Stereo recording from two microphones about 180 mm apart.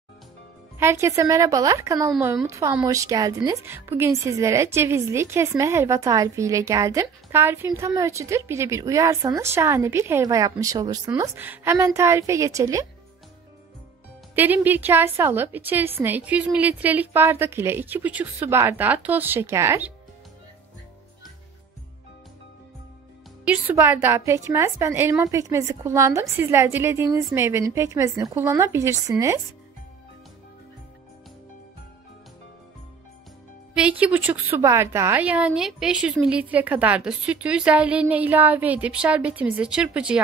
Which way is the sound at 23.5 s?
10° right (ahead or behind).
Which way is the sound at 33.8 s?
5° right (ahead or behind).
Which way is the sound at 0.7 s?
15° right (ahead or behind).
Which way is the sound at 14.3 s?
10° right (ahead or behind).